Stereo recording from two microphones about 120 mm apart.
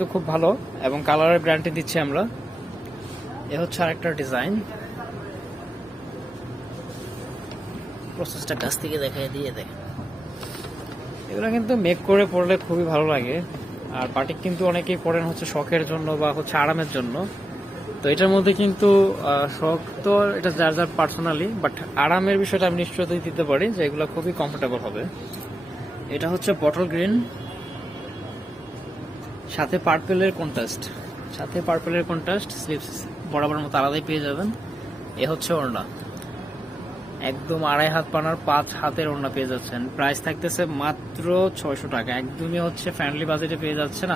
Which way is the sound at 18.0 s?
40° left (ahead or behind).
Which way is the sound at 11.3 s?
Centre (ahead or behind).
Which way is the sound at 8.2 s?
Centre (ahead or behind).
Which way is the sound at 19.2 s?
30° left (ahead or behind).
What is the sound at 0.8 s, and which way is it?
Speech, 5° left (ahead or behind).